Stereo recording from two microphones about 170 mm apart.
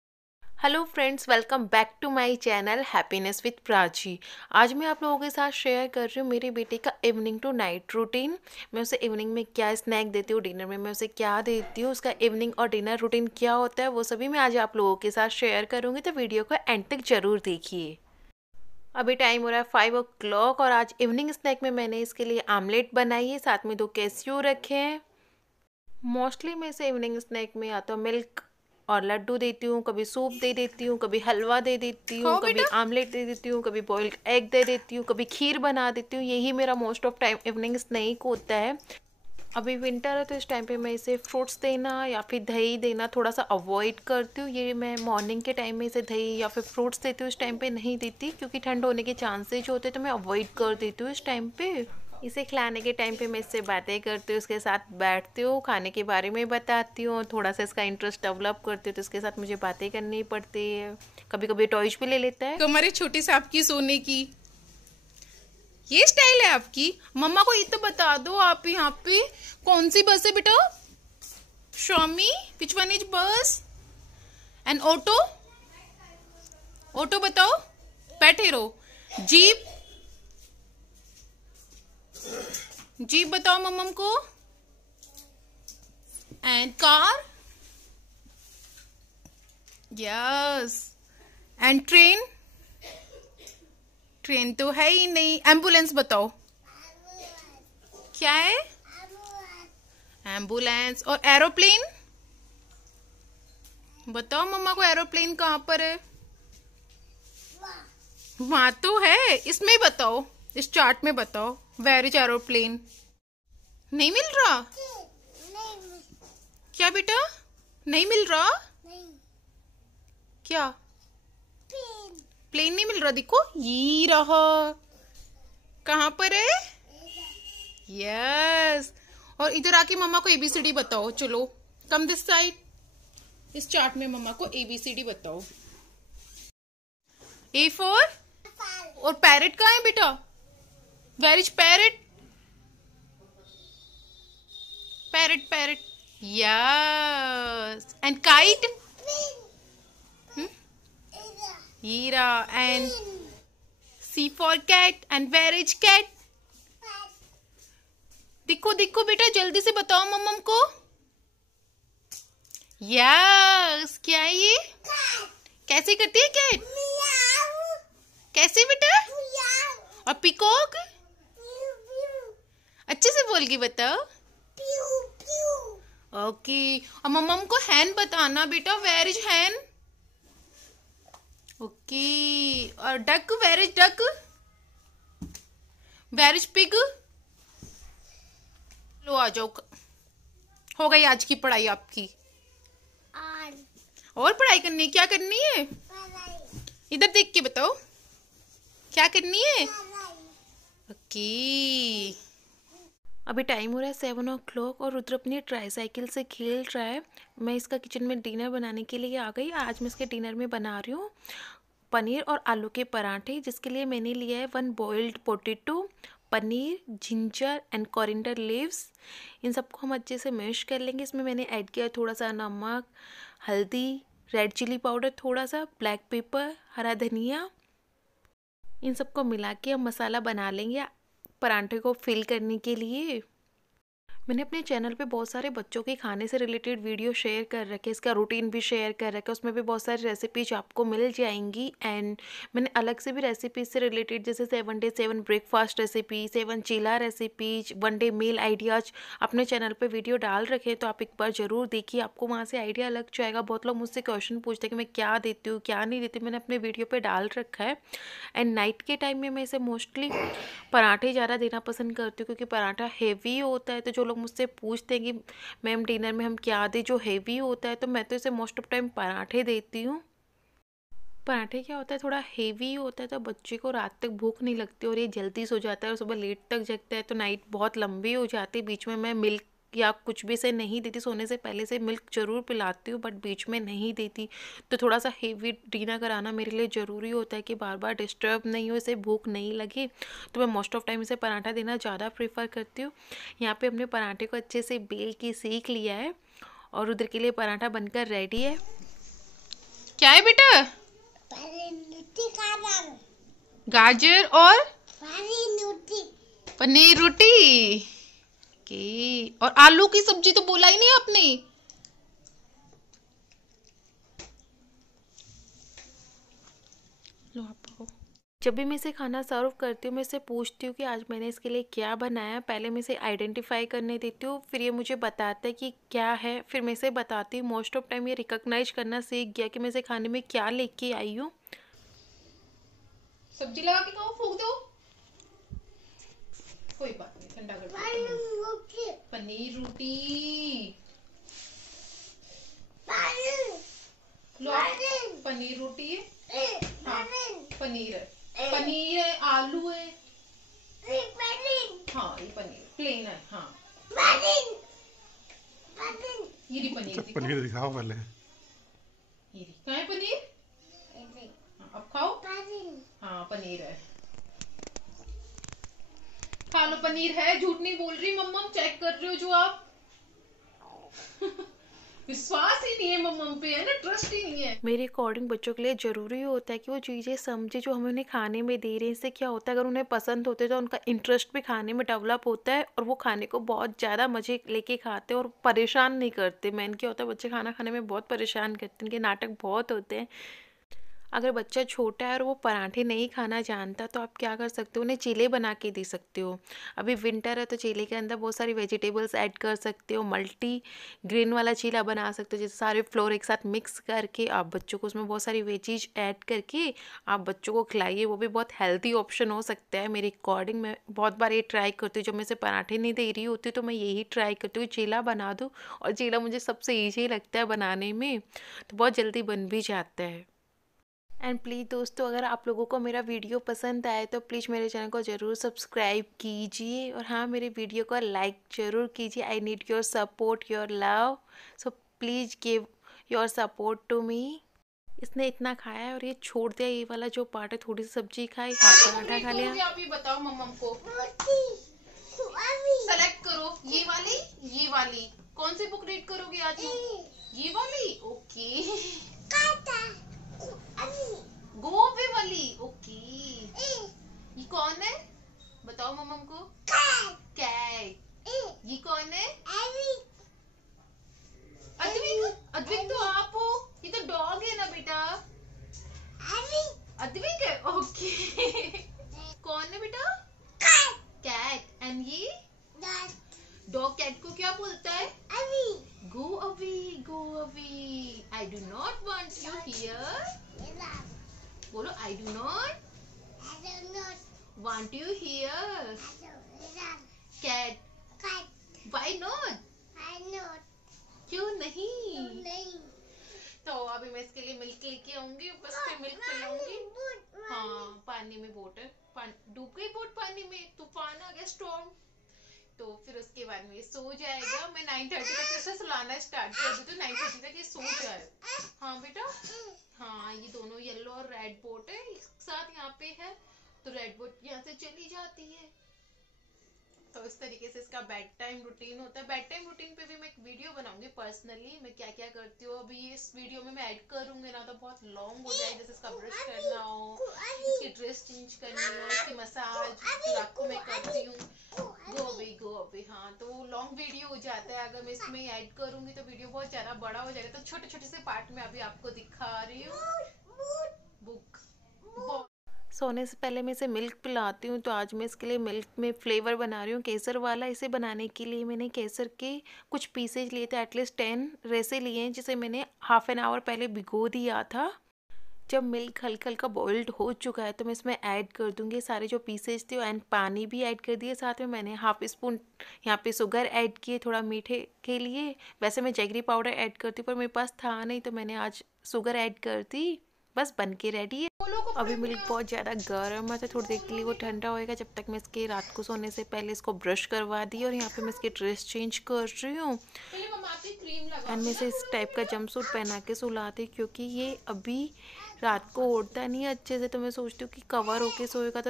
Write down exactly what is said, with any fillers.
Hello friends, welcome back to my channel happiness with Prachi. आज मैं आप लोगों के साथ शेयर कर रही हूँ मेरे बेटे का इवनिंग टू नाइट रूटीन। मैं उसे इवनिंग में क्या स्नैक देती हूँ, डिनर में मैं उसे क्या देती हूँ, उसका इवनिंग और डिनर रूटीन क्या होता है, वो सभी मैं आज आप लोगों के साथ शेयर करूँगी। तो वीडियो को एंड तक ज़रूर देखिए। अभी टाइम हो रहा है फाइव ओ क्लॉक और आज इवनिंग स्नैक में मैंने इसके लिए आमलेट बनाई है, साथ में दो कैस्यू रखे हैं। मोस्टली मैं इसे इवनिंग स्नैक में या तो मिल्क और लड्डू देती हूँ, कभी सूप दे देती हूँ, कभी हलवा दे देती हूँ, कभी आमलेट दे देती हूँ, कभी बॉइल्ड एग दे देती हूँ, कभी खीर बना देती हूँ। यही मेरा most of time evening snack होता है। अभी विंटर है तो इस टाइम पे मैं इसे फ्रूट्स देना या फिर दही देना थोड़ा सा अवॉइड करती हूँ। ये मैं मॉर्निंग के टाइम में इसे दही या फिर फ्रूट्स देती हूँ, इस टाइम पे नहीं देती क्योंकि ठंड होने के चांसेज होते हैं, तो मैं अवॉइड कर देती हूँ इस टाइम पे। इसे खिलाने के टाइम पे मैं इससे बातें करती हूँ, उसके साथ बैठती हूँ, खाने के बारे में बताती हूँ, थोड़ा सा इसका इंटरेस्ट डेवलप करती हूँ, तो इसके साथ मुझे बातें करनी पड़ती है। कभी कभी टॉयज भी ले लेता है। हमारे छोटे सांप की सोने की ये स्टाइल है आपकी। मम्मा को ये तो बता दो, आप यहाँ पे कौन सी बस है बेटा? शॉमी, विच वन इज बस एंड ऑटो? ऑटो बताओ, बैठे रहो। जीप, जीप बताओ मम्मम को। And car, yes. And train, train तो है ही नहीं। एम्बुलेंस बताओ, क्या है? एम्बुलेंस। और एरोप्लेन बताओ मम्मा को, एरोप्लेन कहाँ पर है? वहां तो है, इसमें बताओ, इस चार्ट में बताओ। Where is aeroplane? नहीं मिल रहा? नहीं। क्या बेटा नहीं मिल रहा? नहीं। क्या प्लेन? प्लेन नहीं मिल रहा, देखो ये रहा। कहाँ पर है? यस। और इधर आके मम्मा को एबीसीडी बताओ। चलो कम दिस साइड, इस चार्ट में मम्मा को एबीसीडी बताओ। ए फॉर, और पैरेट कहाँ है बेटा? Where is parrot? Parrot, parrot. Yes. And kite? Hmm? Ira. And C for cat. And where is cat? दिखो दिखो बेटा, जल्दी से बताओ मम्मम को। यस, क्या है ये? कैसे करती है कैट? कैसे बेटा? और पीकॉक? अच्छे से बोल के बताओ। ओके, और मम्मम को हैन बताना बेटा, वेयर इज हैन? ओके, और duck, where is duck? Where is pig? लो आ जाओ, हो गई आज की पढ़ाई आपकी। और पढ़ाई करनी है? क्या करनी है? इधर देख के बताओ, क्या करनी है? ओके, अभी टाइम हो रहा है सेवन ओ क्लॉक और रुद्र अपनी ट्राईसाइकिल से खेल रहा है। मैं इसका किचन में डिनर बनाने के लिए आ गई। आज मैं इसके डिनर में बना रही हूँ पनीर और आलू के पराठे, जिसके लिए मैंने लिया है one boiled potato, paneer, ginger and coriander leaves. इन सबको हम अच्छे से मैश कर लेंगे। इसमें मैंने ऐड किया थोड़ा सा नमक, हल्दी, रेड चिली पाउडर थोड़ा सा, ब्लैक पेपर, हरा धनिया। इन सबको मिला के हम मसाला बना लेंगे पराठे को फिल करने के लिए। मैंने अपने चैनल पे बहुत सारे बच्चों के खाने से रिलेटेड वीडियो शेयर कर रखे, इसका रूटीन भी शेयर कर रखा है, उसमें भी बहुत सारी रेसिपीज आपको मिल जाएंगी। एंड मैंने अलग से भी रेसिपीज से रिलेटेड जैसे seven day seven breakfast recipe, seven चीला recipes, one day meal ideas अपने चैनल पे वीडियो डाल रखे हैं, तो आप एक बार ज़रूर देखिए, आपको वहाँ से आइडिया लग जाएगा। बहुत लोग मुझसे क्वेश्चन पूछते हैं कि मैं क्या देती हूँ क्या नहीं देती, मैंने अपने वीडियो पर डाल रखा है। एंड नाइट के टाइम में मैं इसे मोस्टली पराठे ज़्यादा देना पसंद करती हूँ, क्योंकि पराठा हैवी होता है। तो जो लोग मुझसे पूछते हैं कि मैम डिनर में हम क्या दें जो हैवी होता है, तो मैं तो इसे मोस्ट ऑफ टाइम पराठे देती हूँ। पराठे क्या होता है, थोड़ा हेवी होता है, तो बच्चे को रात तक भूख नहीं लगती और ये जल्दी सो जाता है और सुबह लेट तक जगता है, तो नाइट बहुत लंबी हो जाती है। बीच में मैं मिल्क या कुछ भी से नहीं देती, सोने से पहले से मिल्क ज़रूर पिलाती हूँ बट बीच में नहीं देती। तो थोड़ा सा हेवी डिनर कराना मेरे लिए ज़रूरी होता है कि बार बार डिस्टर्ब नहीं हो, इसे भूख नहीं लगे। तो मैं मोस्ट ऑफ टाइम इसे पराठा देना ज़्यादा प्रेफर करती हूँ। यहाँ पे हमने पराठे को अच्छे से बेल के सेक लिया है और उधर के लिए पराठा बनकर रेडी है। क्या है बेटा? गाजर और पनीर रोटी। और आलू की सब्जी तो बोला ही नहीं आपने। लो आपको। जब भी मैं इसे खाना सर्व करती हूँ मैं इसे पूछती हूँ कि आज मैंने इसके लिए क्या बनाया। पहले मैं इसे आइडेंटिफाई करने देती हूँ, फिर ये मुझे बताता है कि क्या है, फिर मैं इसे बताती हूँ। मोस्ट ऑफ टाइम ये रिकॉग्नाइज करना सीख गया कि मैं इसे खाने में क्या लेके आई हूँ। सब्जी लगा के खाओ, फूंक दो, कोई बात नहीं, ठंडा कर दो। पनीर रोटी लो, पनीर रोटी है, हाँ पनीर है, पनीर है, आलू है, हाँ ये पनीर प्लेन है, हाँ ये भी पनीर दिखाओ, पनीर दिखाओ पहले। ये कहाँ है पनीर? हाँ, अब खाओ, हाँ पनीर है, खा लो, पनीर है, झूठ नहीं बोल रही मम्मा, चेक कर रहे हो जो आप। विश्वास ही नहीं है मम्मा पे, है ना, ट्रस्ट ही नहीं है। मेरे अकॉर्डिंग बच्चों के लिए जरूरी होता है कि वो चीजें समझे जो हमें उन्हें खाने में दे रहे हैं। इससे क्या होता है, अगर उन्हें पसंद होते तो उनका इंटरेस्ट भी खाने में डेवलप होता है और वो खाने को बहुत ज्यादा मजे लेके खाते हैं और परेशान नहीं करते। मेन क्या होता है, बच्चे खाना खाने में बहुत परेशान करते हैं, इनके नाटक बहुत होते हैं। अगर बच्चा छोटा है और वो पराठे नहीं खाना जानता तो आप क्या कर सकते हो, उन्हें चीले बना के दे सकते हो। अभी विंटर है तो चीले के अंदर बहुत सारी वेजिटेबल्स ऐड कर सकते हो। मल्टी ग्रेन वाला चीला बना सकते हो, जैसे सारे फ्लोर एक साथ मिक्स करके आप बच्चों को उसमें बहुत सारी वेजीज ऐड करके आप बच्चों को खिलाइए। वो भी बहुत हेल्दी ऑप्शन हो सकता है मेरे अकॉर्डिंग। मैं बहुत बार ये ट्राई करती हूँ, जब मैं इसे पराठे नहीं दे रही होती तो मैं यही ट्राई करती हूँ, चीला बना दूँ। और चीला मुझे सबसे ईजी लगता है बनाने में, तो बहुत जल्दी बन भी जाता है। एंड प्लीज़ दोस्तों, अगर आप लोगों को मेरा वीडियो पसंद आए तो प्लीज़ मेरे चैनल को ज़रूर सब्सक्राइब कीजिए और हाँ मेरे वीडियो को लाइक ज़रूर कीजिए। I need your support, your love, so please give your support to me. इसने इतना खाया है और ये छोड़ दिया, ये वाला जो पार्ट है, थोड़ी सी सब्जी खाई, हाफ पराठा खा लिया। आप ये बताओ मम्मा को, सेलेक्ट करो, ये वाली ये वाली, कौन सी बुक रीड करोगे आज? ये वाली, ओके। गोभी वाली, ओके। ये कौन है बताओ मम्मा को? कैट। ये कौन है? अद्विक। अद्विक तो आप हो, ये तो डॉग है ना बेटा। अद्विक है, ओके। कौन है बेटा? कैट। एंड ये डॉग कैट को क्या बोलता है? Go away, go away. I do not want you here. बोलो, I do not. I do not want you here. Cat. Cat. Why not? Why not? क्यों नहीं? क्यों नहीं? तो अभी मैं इसके लिए मिल्क लेके आऊंगी, बस फिर मिल्क पिलाऊंगी। हाँ, पानी में बोट है, डूब गई बोट पानी में, तूफान आ गया, स्टॉर्म। तो फिर उसके बाद में ये सो जाएगा। मैं नाइन थर्टी तक इसे सुलाना स्टार्ट कर दूँ तो नाइन थर्टी तक ये सो जाए। हाँ बेटा, हाँ ये दोनों येलो और रेड बोट है एक साथ यहाँ पे है, तो रेड बोट यहाँ से चली जाती है। तो इस तरीके से इसका बेड टाइम रूटीन होता है। बेड टाइम रूटीन पे भी मैं एक वीडियो बनाऊंगी पर्सनली, मैं क्या क्या करती हूँ। अभी इस वीडियो में मैं ऐड करूंगी ना तो बहुत लॉन्ग हो जाएगा, जैसे इसका ब्रश करना हो, इसकी ड्रेस चेंज करनी हो, इसकी मसाज तो रात को मैं करती हूँ। गो अवे गो अवे, हाँ तो लॉन्ग वीडियो हो जाता है। अगर मैं इसमें ऐड करूंगी तो वीडियो बहुत ज्यादा बड़ा हो जाएगा, तो छोटे छोटे से पार्ट में अभी आपको दिखा रही हूँ। बुक सोने से पहले मैं इसे मिल्क पिलाती हूँ, तो आज मैं इसके लिए मिल्क में फ्लेवर बना रही हूँ केसर वाला। इसे बनाने के लिए मैंने केसर के कुछ पीसेज लिए थे, एटलीस्ट टेन रेसे लिए हैं, जिसे मैंने हाफ एन आवर पहले भिगो दिया था। जब मिल्क हल्का हल्का बॉइल्ड हो चुका है तो मैं इसमें ऐड कर दूंगी सारे जो पीसेज थे एंड पानी भी ऐड कर दिए। साथ में मैंने हाफ स्पून यहाँ पे शुगर ऐड किए थोड़ा मीठे के लिए। वैसे मैं जैगरी पाउडर ऐड करती पर मेरे पास था नहीं तो मैंने आज शुगर ऐड कर दी। बस बन के रेडी है। अभी मिल्क बहुत ज़्यादा गर्म है तो थोड़ी देर के लिए वो ठंडा होएगा। जब तक मैं इसके रात को सोने से पहले इसको ब्रश करवा दी और यहाँ पे मैं इसकी ड्रेस चेंज कर रही हूँ एंड मैं इसे इस टाइप का जंपसूट पहना के सुलाती क्योंकि ये अभी रात को उड़ता नहीं है अच्छे से, तो मैं सोचती हूँ कि कवर होके सोएगा तो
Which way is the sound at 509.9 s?
10° right (ahead or behind).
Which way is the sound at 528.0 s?
10° right (ahead or behind).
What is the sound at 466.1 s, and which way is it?
Babbling, centre (ahead or behind).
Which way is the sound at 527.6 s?
Centre (ahead or behind).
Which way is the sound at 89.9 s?
Centre (ahead or behind).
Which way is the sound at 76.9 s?
5° right (ahead or behind).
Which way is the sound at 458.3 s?
5° left (ahead or behind).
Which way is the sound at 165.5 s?
Centre (ahead or behind).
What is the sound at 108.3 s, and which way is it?
A woman's voice, 10° right (ahead or behind).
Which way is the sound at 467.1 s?
10° right (ahead or behind).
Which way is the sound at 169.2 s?
20° right (ahead or behind).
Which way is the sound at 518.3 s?
10° right (ahead or behind).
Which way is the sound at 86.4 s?
25° right (ahead or behind).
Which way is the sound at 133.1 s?
50° right (ahead or behind).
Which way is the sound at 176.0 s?
10° right (ahead or behind).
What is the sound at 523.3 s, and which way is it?
A woman's voice, 10° right (ahead or behind).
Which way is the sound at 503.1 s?
10° right (ahead or behind).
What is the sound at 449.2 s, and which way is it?
Child singing, centre (ahead or behind).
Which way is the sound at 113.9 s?
Centre (ahead or behind).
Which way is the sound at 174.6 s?
20° right (ahead or behind).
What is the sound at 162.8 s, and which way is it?
A woman's voice, 5° right (ahead or behind).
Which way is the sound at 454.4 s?
10° right (ahead or behind).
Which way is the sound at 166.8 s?
15° right (ahead or behind).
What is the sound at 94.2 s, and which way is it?
A woman's voice, 15° right (ahead or behind).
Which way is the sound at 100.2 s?
5° right (ahead or behind).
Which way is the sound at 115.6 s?
5° right (ahead or behind).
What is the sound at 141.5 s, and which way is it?
A woman's voice, 5° right (ahead or behind).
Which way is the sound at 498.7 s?
10° right (ahead or behind).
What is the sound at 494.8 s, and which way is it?
A woman's voice, 10° right (ahead or behind).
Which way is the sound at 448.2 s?
15° right (ahead or behind).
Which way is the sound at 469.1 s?
Centre (ahead or behind).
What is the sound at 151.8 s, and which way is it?
A woman's voice, 10° right (ahead or behind).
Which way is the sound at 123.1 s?
25° right (ahead or behind).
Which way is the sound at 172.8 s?
Centre (ahead or behind).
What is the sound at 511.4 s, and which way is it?
A woman's voice, 10° right (ahead or behind).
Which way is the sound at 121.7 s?
5° right (ahead or behind).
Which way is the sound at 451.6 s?
10° right (ahead or behind).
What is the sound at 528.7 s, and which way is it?
A child's voice, centre (ahead or behind).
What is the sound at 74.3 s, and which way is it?
A woman's voice, centre (ahead or behind).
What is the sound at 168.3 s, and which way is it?
Speech, 5° right (ahead or behind).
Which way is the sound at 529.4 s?
15° right (ahead or behind).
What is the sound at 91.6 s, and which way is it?
A woman's voice, 15° right (ahead or behind).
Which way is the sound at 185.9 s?
10° right (ahead or behind).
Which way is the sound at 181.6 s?
15° right (ahead or behind).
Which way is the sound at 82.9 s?
10° right (ahead or behind).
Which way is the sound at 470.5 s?
Centre (ahead or behind).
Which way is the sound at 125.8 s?
5° right (ahead or behind).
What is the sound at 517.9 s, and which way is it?
A woman's voice, 10° right (ahead or behind).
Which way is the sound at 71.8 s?
5° right (ahead or behind).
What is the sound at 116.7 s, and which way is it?
Speech, 5° right (ahead or behind).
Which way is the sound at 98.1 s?
10° right (ahead or behind).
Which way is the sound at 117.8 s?
10° right (ahead or behind).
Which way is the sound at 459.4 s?
5° left (ahead or behind).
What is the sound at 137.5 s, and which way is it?
Speech, 5° right (ahead or behind).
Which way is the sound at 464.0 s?
10° right (ahead or behind).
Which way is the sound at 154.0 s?
10° right (ahead or behind).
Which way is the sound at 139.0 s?
20° right (ahead or behind).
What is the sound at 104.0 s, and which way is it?
A woman's voice, 5° right (ahead or behind).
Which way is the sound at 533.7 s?
10° right (ahead or behind).